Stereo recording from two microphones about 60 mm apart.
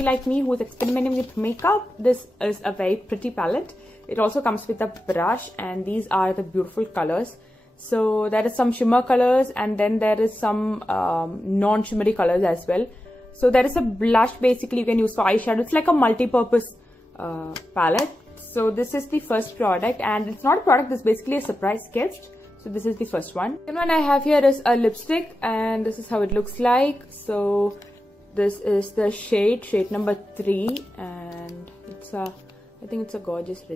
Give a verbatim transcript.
Like me who is experimenting with makeup, this is a very pretty palette. It also comes with a brush, and these are the beautiful colors. So there is some shimmer colors, and then there is some um, non-shimmery colors as well. So there is a blush basically you can use for eyeshadow. It's like a multi-purpose uh, palette. So this is the first product, and it's not a product, this is basically a surprise gift. So this is the first one. The one I have here is a lipstick, and this is how it looks like. So this is the shade, shade number three, and it's a, I think it's a gorgeous red.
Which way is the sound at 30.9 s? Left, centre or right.
Centre.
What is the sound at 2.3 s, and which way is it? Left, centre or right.
Speech, centre.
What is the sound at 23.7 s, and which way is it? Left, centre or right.
A woman's voice, centre.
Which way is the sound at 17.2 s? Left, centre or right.
Left.